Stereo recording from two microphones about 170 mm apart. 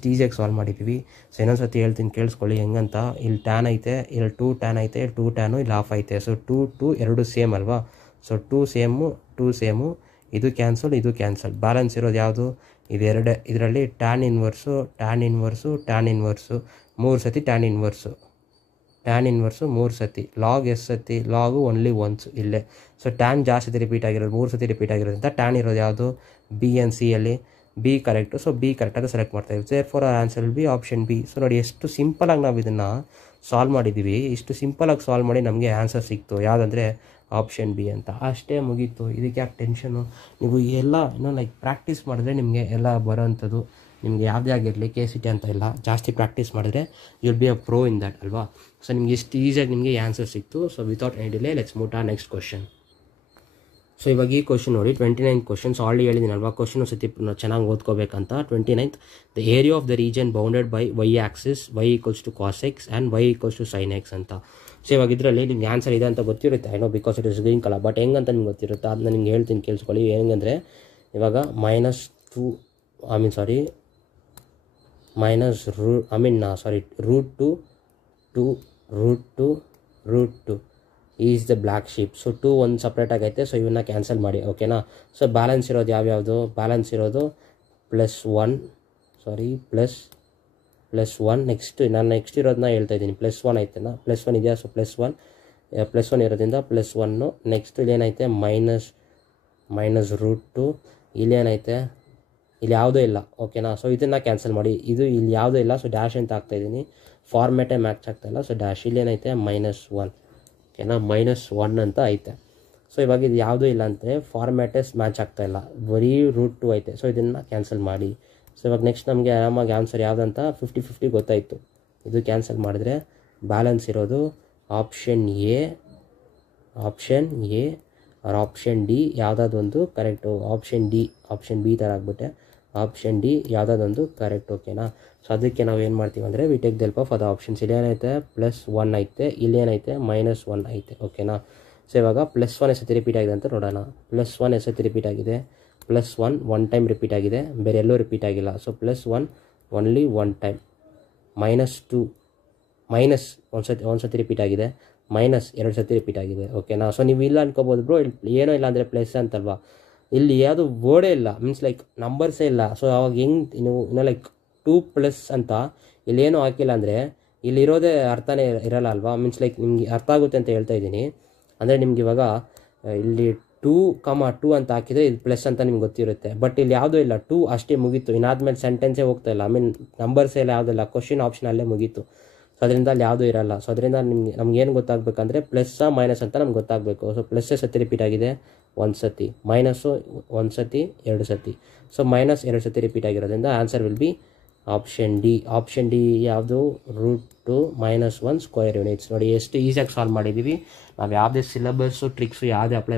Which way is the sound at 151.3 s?
Centre (ahead or behind).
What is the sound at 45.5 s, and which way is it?
Speech, 30° left (ahead or behind).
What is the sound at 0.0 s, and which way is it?
Speech, 5° left (ahead or behind).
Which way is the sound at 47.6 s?
10° right (ahead or behind).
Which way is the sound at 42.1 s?
5° left (ahead or behind).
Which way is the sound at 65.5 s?
10° left (ahead or behind).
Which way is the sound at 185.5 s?
30° right (ahead or behind).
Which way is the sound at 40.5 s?
40° left (ahead or behind).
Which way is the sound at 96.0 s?
5° left (ahead or behind).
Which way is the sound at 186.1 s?
Centre (ahead or behind).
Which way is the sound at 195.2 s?
Centre (ahead or behind).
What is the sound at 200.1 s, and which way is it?
Speech, 5° left (ahead or behind).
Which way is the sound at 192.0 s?
5° left (ahead or behind).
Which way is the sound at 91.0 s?
5° left (ahead or behind).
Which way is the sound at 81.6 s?
25° right (ahead or behind).